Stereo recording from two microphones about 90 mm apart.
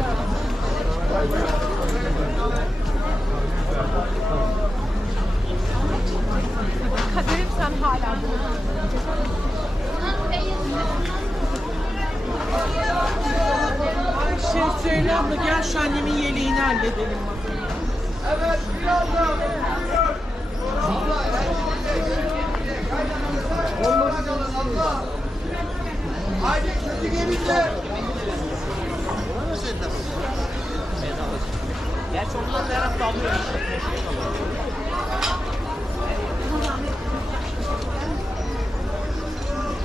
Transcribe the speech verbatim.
Kaderim sen hala burada. Şey söyle abla, gel şu annemin yeleğini halledelim. Evet, birazdan. Olmaz kalın abla. Haydi kötü gelince. Gerçi ondan da her hafta alıyor.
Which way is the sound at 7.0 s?
Centre (ahead or behind).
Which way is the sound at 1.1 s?
Centre (ahead or behind).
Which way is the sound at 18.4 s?
5° right (ahead or behind).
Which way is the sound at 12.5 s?
5° right (ahead or behind).